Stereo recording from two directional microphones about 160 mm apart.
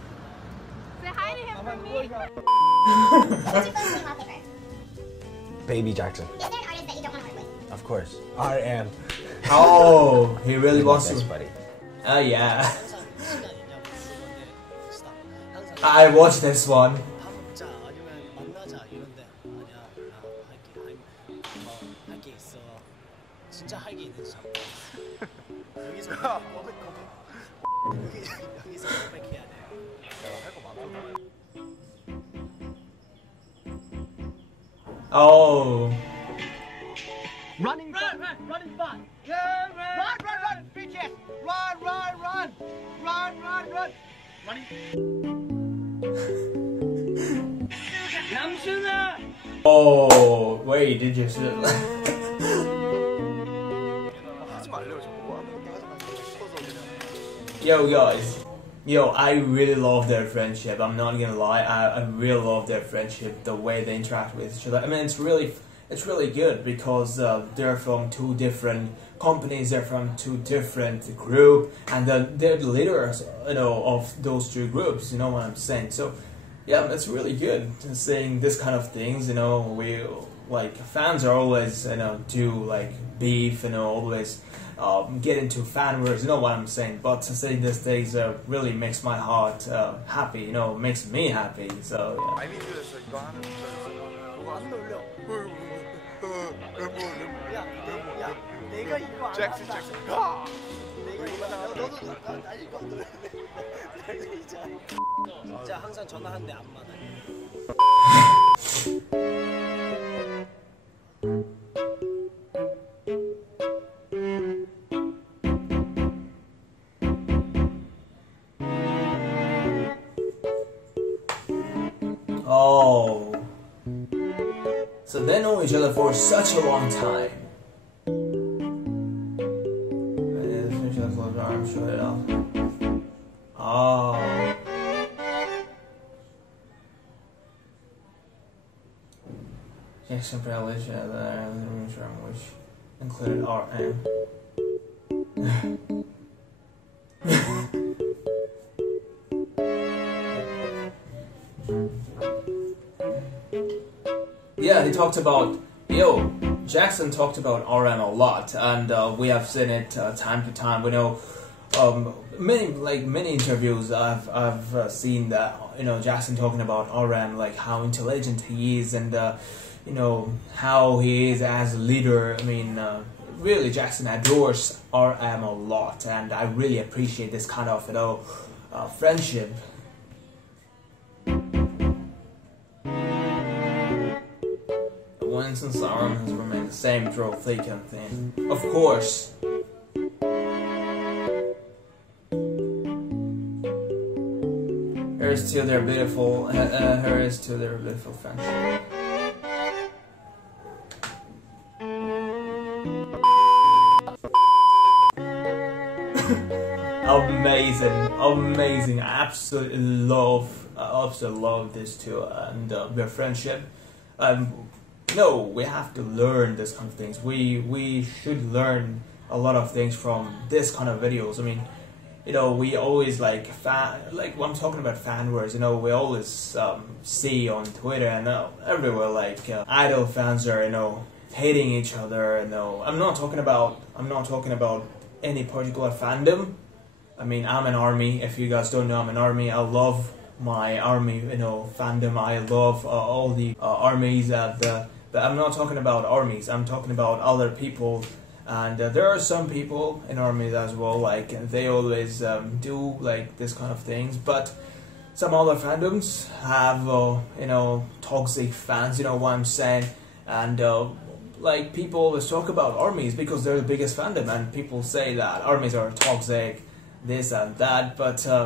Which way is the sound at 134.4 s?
Centre (ahead or behind).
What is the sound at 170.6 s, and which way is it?
Speech, 25° right (ahead or behind).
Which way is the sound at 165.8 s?
30° right (ahead or behind).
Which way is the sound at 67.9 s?
25° right (ahead or behind).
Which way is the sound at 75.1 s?
30° right (ahead or behind).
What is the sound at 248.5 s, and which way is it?
Speech, 25° right (ahead or behind).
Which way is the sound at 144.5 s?
Centre (ahead or behind).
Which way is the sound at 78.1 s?
30° right (ahead or behind).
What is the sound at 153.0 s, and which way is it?
Music, centre (ahead or behind).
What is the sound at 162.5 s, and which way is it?
Speech, 30° right (ahead or behind).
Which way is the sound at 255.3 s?
25° right (ahead or behind).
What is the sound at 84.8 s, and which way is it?
Speech, 25° right (ahead or behind).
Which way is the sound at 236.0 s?
30° right (ahead or behind).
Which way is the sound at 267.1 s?
30° right (ahead or behind).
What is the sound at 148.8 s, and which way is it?
Music, centre (ahead or behind).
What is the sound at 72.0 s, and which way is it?
Speech, 30° right (ahead or behind).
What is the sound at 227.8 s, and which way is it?
Speech, 30° right (ahead or behind).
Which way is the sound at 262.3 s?
25° right (ahead or behind).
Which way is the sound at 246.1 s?
30° right (ahead or behind).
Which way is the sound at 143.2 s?
25° right (ahead or behind).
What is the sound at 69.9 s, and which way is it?
Speech, 30° right (ahead or behind).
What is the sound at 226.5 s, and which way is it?
Speech, 30° right (ahead or behind).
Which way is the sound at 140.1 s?
30° right (ahead or behind).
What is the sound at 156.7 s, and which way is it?
Speech, 25° right (ahead or behind).